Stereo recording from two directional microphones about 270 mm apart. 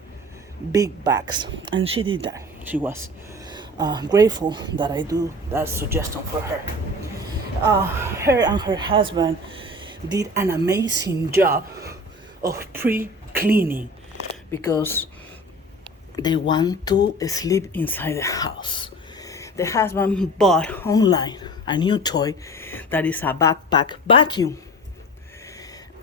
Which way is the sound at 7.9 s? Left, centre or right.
Centre.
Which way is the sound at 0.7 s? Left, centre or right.
Centre.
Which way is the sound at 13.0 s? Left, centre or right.
Centre.